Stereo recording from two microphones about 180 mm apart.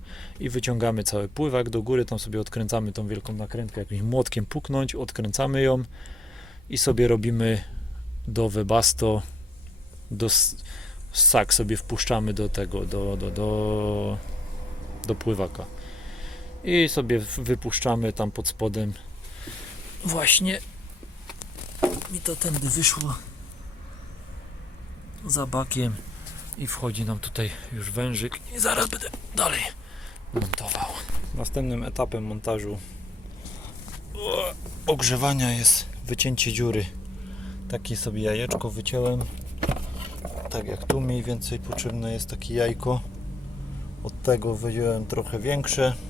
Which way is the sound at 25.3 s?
20° left (ahead or behind).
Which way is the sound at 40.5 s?
5° right (ahead or behind).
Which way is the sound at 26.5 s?
15° right (ahead or behind).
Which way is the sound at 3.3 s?
20° left (ahead or behind).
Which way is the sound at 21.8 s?
5° left (ahead or behind).